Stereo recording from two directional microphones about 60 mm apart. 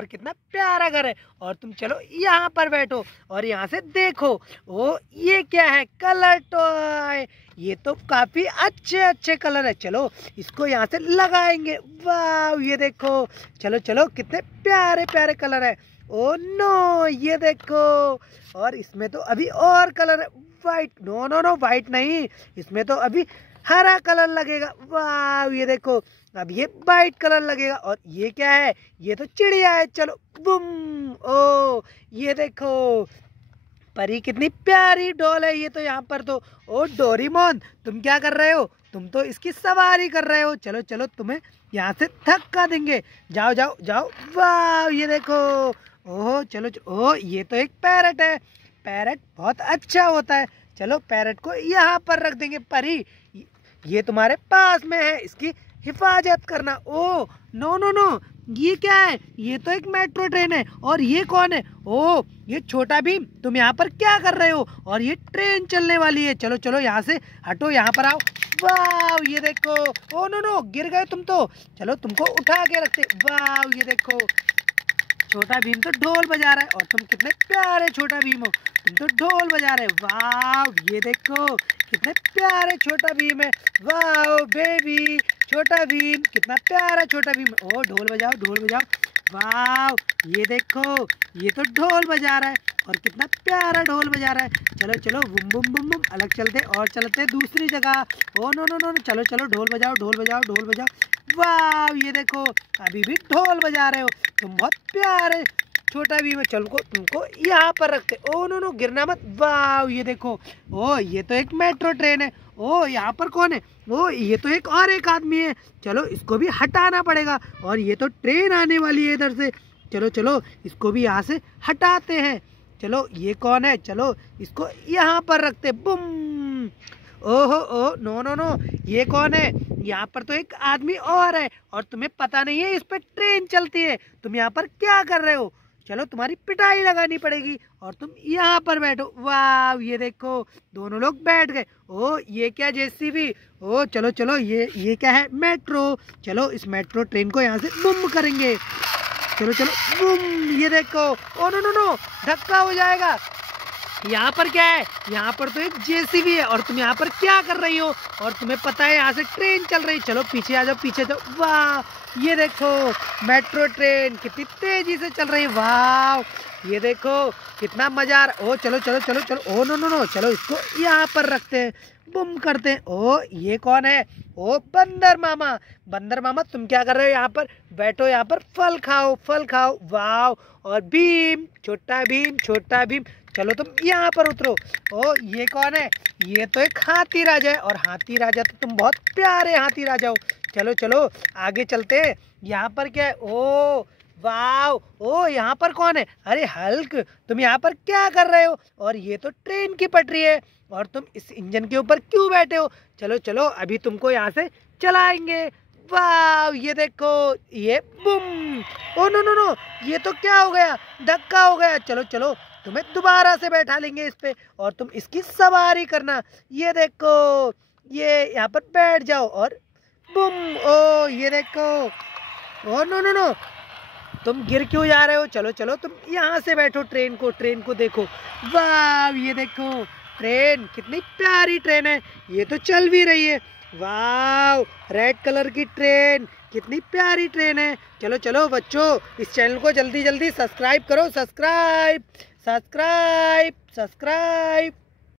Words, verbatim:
और कितना प्यारा घर है। और तुम चलो यहाँ पर बैठो और यहाँ से देखो, ओ ये क्या है, कलर टॉय। ये तो काफ़ी अच्छे अच्छे कलर है, चलो इसको यहाँ से लगाएंगे। वाह ये देखो, चलो चलो कितने प्यारे प्यारे कलर है। ओ नो ये देखो, और इसमें तो अभी और कलर है, white. No no no white नहीं, इसमें तो अभी हरा कलर लगेगा। वाह ये देखो, अब ये वाइट कलर लगेगा। और ये क्या है, ये तो चिड़िया है। चलो बुम, ओ ये देखो परी, कितनी प्यारी डॉल है ये तो। यहाँ पर तो ओ डोरेमोन, तुम क्या कर रहे हो, तुम तो इसकी सवारी कर रहे हो। चलो चलो तुम्हें यहाँ से धक्का देंगे, जाओ जाओ जाओ। वाह ये देखो, ओह चलो चलो, ओह ये तो एक पैरट है। पैरट बहुत अच्छा होता है, चलो पैरट को यहाँ पर रख देंगे। परी ये तुम्हारे पास में है, इसकी हिफाजत करना। ओ नो नो नो, ये क्या है, ये तो एक मेट्रो ट्रेन है। और ये कौन है, ओ ये छोटा भीम, तुम यहाँ पर क्या कर रहे हो। और ये ट्रेन चलने वाली है, चलो चलो यहाँ से हटो, यहाँ पर आओ। वाह ये देखो, ओ नो नो गिर गए तुम तो, चलो तुमको उठा के रखते। वाह ये देखो, छोटा भीम तो ढोल बजा रहा है, और तुम कितने प्यारे छोटा भीम हो, तुम तो ढोल बजा रहे। वाह ये देखो कितने प्यारे छोटा भीम है। वाह बेबी छोटा भीम, कितना प्यारा छोटा भीम। ओ ढोल बजाओ ढोल बजाओ। वाह ये देखो, ये तो ढोल बजा रहा है, और कितना प्यारा ढोल बजा रहा है। चलो चलो बुम बुम बुम बुम, अलग चलते और चलते दूसरी जगह। ओ नो नो नो, चलो चलो ढोल बजाओ ढोल बजाओ ढोल बजाओ। वाह ये देखो, अभी भी ढोल बजा रहे हो, तुम बहुत प्यारे छोटा भीम है। चलो तुमको यहाँ पर रखते। ओ नो नो गिरना मत। वाह ये देखो, ओ ये तो एक मेट्रो ट्रेन है। ओ यहाँ पर कौन है, ओ ये तो एक और एक आदमी है, चलो इसको भी हटाना पड़ेगा। और ये तो ट्रेन आने वाली है इधर से, चलो चलो इसको भी यहाँ से हटाते हैं। चलो ये कौन है, चलो इसको यहाँ पर रखते। बुम, ओहो ओ नो नो नो, ये कौन है, यहाँ पर तो एक आदमी और है, और तुम्हें पता नहीं है इस पर ट्रेन चलती है। तुम यहाँ पर क्या कर रहे हो, चलो तुम्हारी पिटाई लगानी पड़ेगी, और तुम यहाँ पर बैठो। वाह ये देखो, दोनों लोग बैठ गए। ओ ये क्या जेसीबी, ओ चलो चलो ये ये क्या है, मेट्रो। चलो इस मेट्रो ट्रेन को यहाँ से बुम करेंगे। चलो चलो बुम, ये देखो। ओ नो नो नो, धक्का हो जाएगा। यहाँ पर क्या है, यहाँ पर तो एक जेसीबी है, और तुम यहाँ पर क्या कर रही हो, और तुम्हें पता है यहाँ से ट्रेन चल रही। चलो पीछे आ जाओ पीछे जाओ। वाह ये देखो, मेट्रो ट्रेन कितनी तेजी से चल रही है। वाह ये देखो कितना मजा आ रहा है। ओ चलो चलो चलो चलो, ओ नो नो नो, चलो इसको यहाँ पर रखते हैं, बुम करते हैं। ओ ये कौन है, ओ बंदर मामा। बंदर मामा तुम क्या कर रहे हो, यहाँ पर बैठो, यहाँ पर फल खाओ फल खाओ। वाह, और भीम छोटा भीम छोटा भीम, चलो तुम यहाँ पर उतरो। ओ ये कौन है, ये तो एक हाथी राजा है, और हाथी राजा तो तुम बहुत प्यारे हाथी राजा हो। चलो चलो आगे चलते हैं। यहाँ पर क्या है, ओ वाव, ओ यहाँ पर कौन है, अरे हल्क, तुम यहाँ पर क्या कर रहे हो। और ये तो ट्रेन की पटरी है, और तुम इस इंजन के ऊपर क्यों बैठे हो। चलो चलो अभी तुमको यहाँ से चलाएंगे। वाव ये देखो, ये Bum. Oh no no no, ये तो क्या हो गया, धक्का हो गया। चलो चलो तुम्हें दोबारा से बैठा लेंगे इस पे, और तुम इसकी सवारी करना। ये देखो, ये यहाँ पर बैठ जाओ, और बुम। ओ ये देखो, ओ नो नो नो, तुम गिर क्यों जा रहे हो। चलो चलो तुम यहाँ से बैठो, ट्रेन को ट्रेन को देखो। वाह ये देखो, ट्रेन कितनी प्यारी ट्रेन है, ये तो चल भी रही है। वाह, रेड कलर की ट्रेन, कितनी प्यारी ट्रेन है। चलो चलो बच्चों, इस चैनल को जल्दी जल्दी सब्सक्राइब करो। Subscribe subscribe subscribe.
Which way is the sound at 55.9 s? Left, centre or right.
Left.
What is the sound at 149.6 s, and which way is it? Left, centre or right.
Speech, left.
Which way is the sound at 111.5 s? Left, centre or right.
Centre.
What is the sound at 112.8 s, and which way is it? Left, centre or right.
Speech, centre.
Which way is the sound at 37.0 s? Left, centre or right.
Left.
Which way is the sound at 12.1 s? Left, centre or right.
Left.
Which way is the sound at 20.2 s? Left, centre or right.
Left.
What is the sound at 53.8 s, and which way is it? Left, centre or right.
Speech, left.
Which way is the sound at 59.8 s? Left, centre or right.
Left.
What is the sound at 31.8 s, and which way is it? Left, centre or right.
Speech, left.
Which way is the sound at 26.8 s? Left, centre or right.
Left.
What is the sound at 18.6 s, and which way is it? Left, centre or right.
Speech, left.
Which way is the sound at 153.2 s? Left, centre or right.
Left.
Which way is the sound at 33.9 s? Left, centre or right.
Centre.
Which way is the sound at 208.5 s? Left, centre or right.
Centre.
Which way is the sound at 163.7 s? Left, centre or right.
Centre.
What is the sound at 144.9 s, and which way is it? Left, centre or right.
Speech, left.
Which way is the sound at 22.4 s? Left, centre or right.
Left.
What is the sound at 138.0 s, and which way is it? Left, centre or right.
Speech, left.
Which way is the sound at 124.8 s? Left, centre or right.
Left.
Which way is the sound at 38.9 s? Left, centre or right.
Left.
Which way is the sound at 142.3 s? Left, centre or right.
Left.